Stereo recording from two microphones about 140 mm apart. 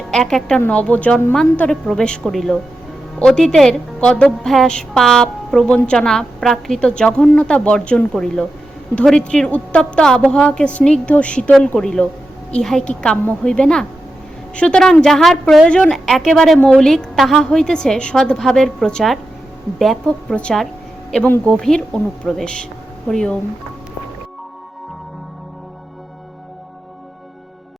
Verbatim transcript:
এক একটা নবজন্মান্তরে প্রবেশ করিল। অতীতের কদভ্যাস, পাপ, প্রবঞ্চনা, প্রাকৃত জঘন্যতা বর্জন করিল। ধরিত্রীর উত্তপ্ত আবহাওয়াকে স্নিগ্ধ শীতল করিল। ইহাই কি কাম্য হইবে না? সুতরাং যাহার প্রয়োজন একেবারে মৌলিক, তাহা হইতেছে সদ্ভাবের প্রচার, ব্যাপক প্রচার এবং গভীর অনুপ্রবেশ। হরি ওম।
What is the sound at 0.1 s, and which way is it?
A woman's voice, 5° left (ahead or behind).